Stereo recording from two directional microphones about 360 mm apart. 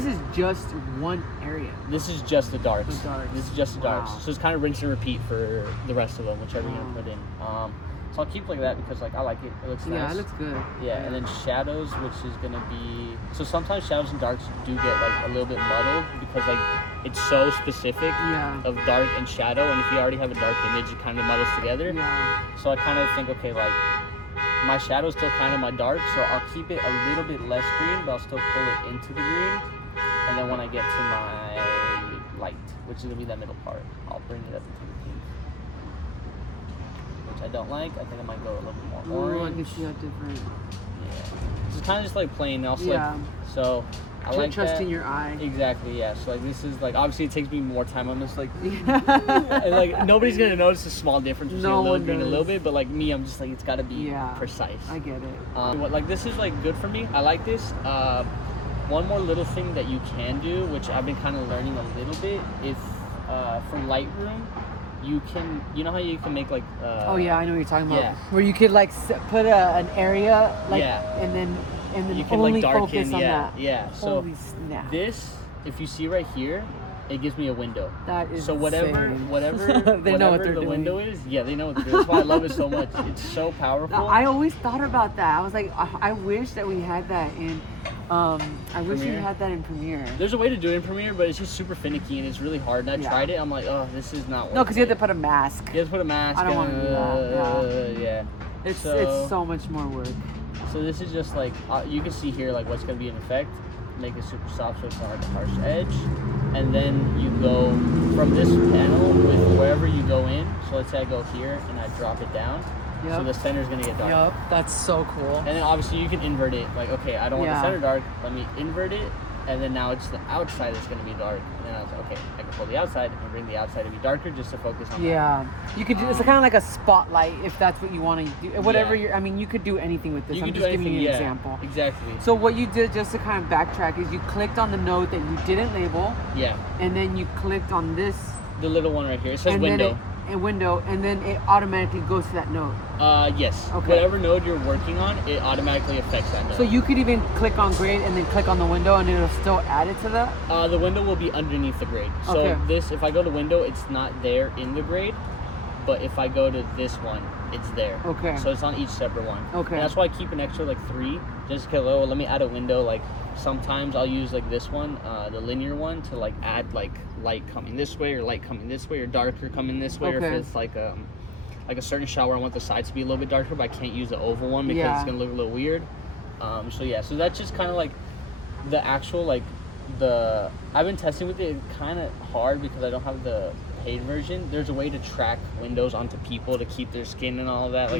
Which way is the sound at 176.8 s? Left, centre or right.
Centre.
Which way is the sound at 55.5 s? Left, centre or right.
Centre.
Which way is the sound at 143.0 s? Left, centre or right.
Centre.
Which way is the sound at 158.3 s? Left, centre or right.
Centre.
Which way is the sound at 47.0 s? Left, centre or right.
Centre.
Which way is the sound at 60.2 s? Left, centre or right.
Centre.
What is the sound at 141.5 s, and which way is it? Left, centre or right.
Speech, centre.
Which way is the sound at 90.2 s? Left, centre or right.
Centre.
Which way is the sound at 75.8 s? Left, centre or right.
Centre.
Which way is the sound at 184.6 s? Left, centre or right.
Centre.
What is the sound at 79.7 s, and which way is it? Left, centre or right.
Speech, centre.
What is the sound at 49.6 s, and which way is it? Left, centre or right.
Speech, centre.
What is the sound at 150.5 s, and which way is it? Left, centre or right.
Speech, centre.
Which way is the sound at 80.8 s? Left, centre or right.
Centre.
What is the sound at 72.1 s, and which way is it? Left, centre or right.
Speech, centre.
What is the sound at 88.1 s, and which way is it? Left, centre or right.
Speech, centre.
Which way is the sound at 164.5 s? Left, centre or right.
Centre.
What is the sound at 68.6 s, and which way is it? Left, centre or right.
Speech, right.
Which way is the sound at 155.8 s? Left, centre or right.
Centre.